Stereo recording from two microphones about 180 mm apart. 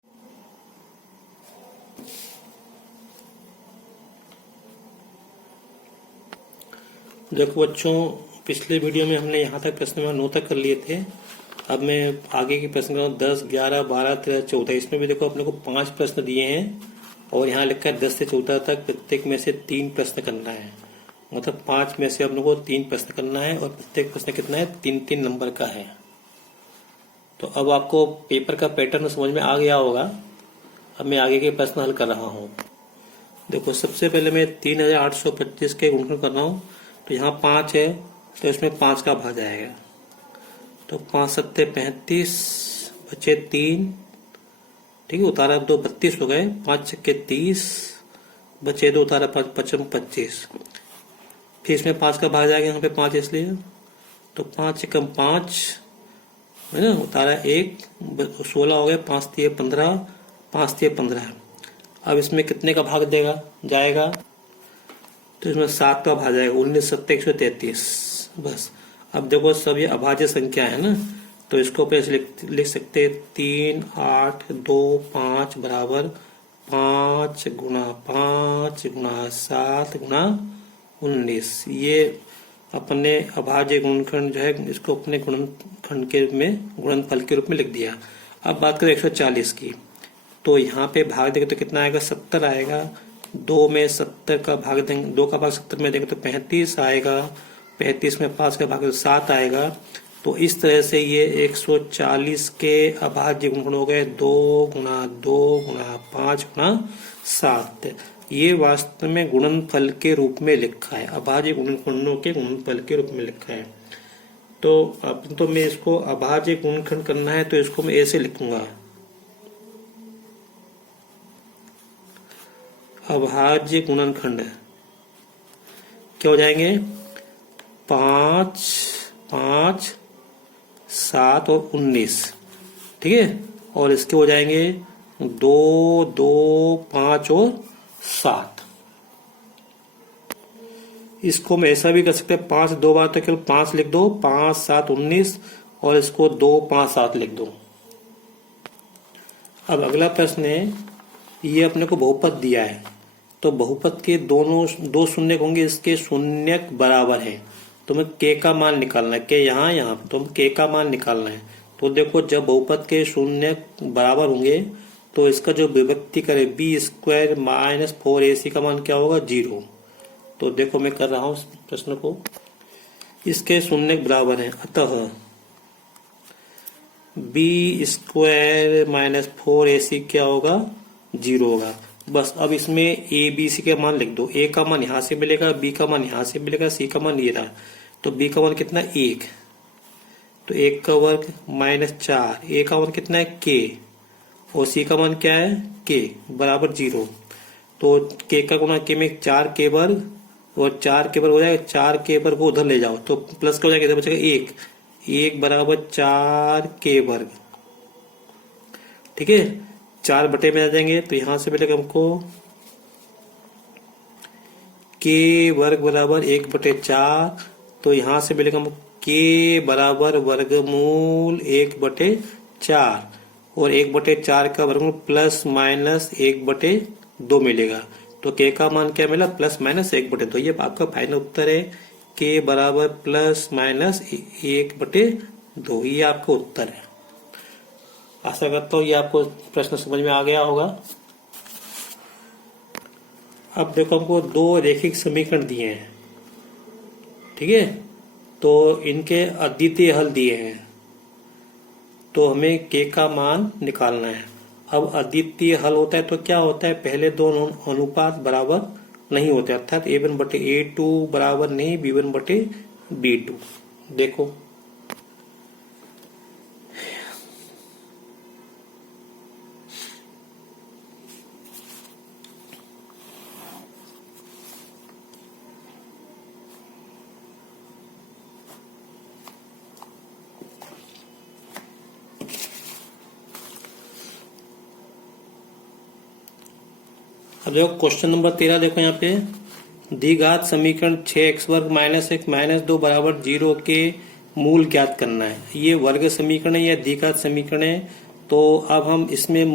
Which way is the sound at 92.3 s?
65° left (ahead or behind).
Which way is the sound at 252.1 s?
50° left (ahead or behind).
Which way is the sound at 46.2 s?
60° left (ahead or behind).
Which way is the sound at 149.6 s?
50° left (ahead or behind).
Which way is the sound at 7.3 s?
45° left (ahead or behind).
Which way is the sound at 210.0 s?
50° left (ahead or behind).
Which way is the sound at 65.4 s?
65° left (ahead or behind).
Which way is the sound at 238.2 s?
40° left (ahead or behind).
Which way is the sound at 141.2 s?
50° left (ahead or behind).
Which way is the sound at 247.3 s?
45° left (ahead or behind).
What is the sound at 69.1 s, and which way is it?
Speech, 65° left (ahead or behind).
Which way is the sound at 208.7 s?
55° left (ahead or behind).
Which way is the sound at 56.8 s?
60° left (ahead or behind).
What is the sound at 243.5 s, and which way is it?
Speech, 45° left (ahead or behind).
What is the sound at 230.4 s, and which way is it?
Mantra, 55° left (ahead or behind).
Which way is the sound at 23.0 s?
45° left (ahead or behind).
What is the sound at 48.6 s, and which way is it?
Speech, 60° left (ahead or behind).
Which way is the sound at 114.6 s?
80° left.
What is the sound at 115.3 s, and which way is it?
Speech, 60° left (ahead or behind).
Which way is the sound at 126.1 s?
60° left (ahead or behind).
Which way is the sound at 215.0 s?
50° left (ahead or behind).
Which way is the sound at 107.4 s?
50° left (ahead or behind).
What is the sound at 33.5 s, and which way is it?
Speech, 60° left (ahead or behind).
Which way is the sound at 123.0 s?
65° left (ahead or behind).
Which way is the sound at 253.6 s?
45° left (ahead or behind).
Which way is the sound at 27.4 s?
40° left (ahead or behind).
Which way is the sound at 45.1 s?
60° left (ahead or behind).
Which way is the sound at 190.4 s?
55° left (ahead or behind).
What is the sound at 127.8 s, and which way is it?
Speech, 60° left (ahead or behind).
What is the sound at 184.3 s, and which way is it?
Speech, 50° left (ahead or behind).